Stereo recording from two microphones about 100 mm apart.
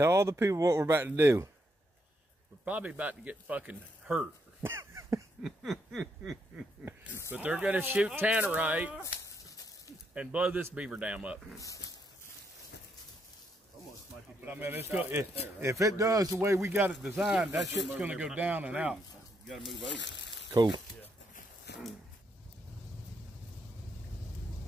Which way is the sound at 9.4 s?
35° left (ahead or behind).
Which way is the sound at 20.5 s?
45° right (ahead or behind).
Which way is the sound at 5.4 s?
Centre (ahead or behind).